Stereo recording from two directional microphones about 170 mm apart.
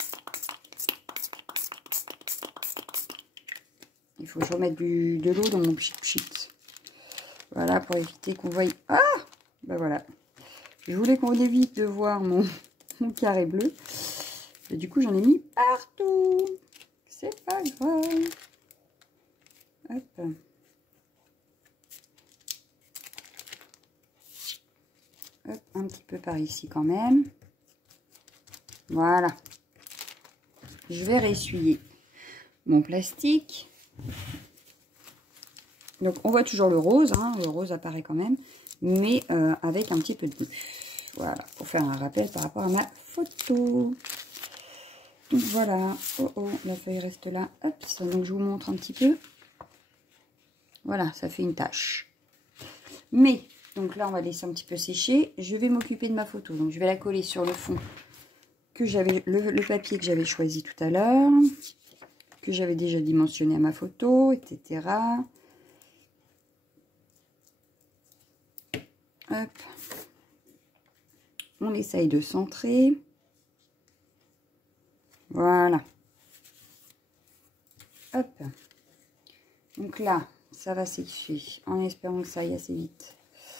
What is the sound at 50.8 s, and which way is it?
Speech, 20° right (ahead or behind).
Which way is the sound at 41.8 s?
30° right (ahead or behind).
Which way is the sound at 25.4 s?
15° right (ahead or behind).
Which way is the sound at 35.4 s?
15° right (ahead or behind).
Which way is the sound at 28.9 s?
20° right (ahead or behind).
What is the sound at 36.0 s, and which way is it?
Speech, 35° right (ahead or behind).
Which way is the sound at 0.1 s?
20° right (ahead or behind).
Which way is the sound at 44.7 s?
35° right (ahead or behind).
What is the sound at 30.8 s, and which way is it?
Speech, 25° right (ahead or behind).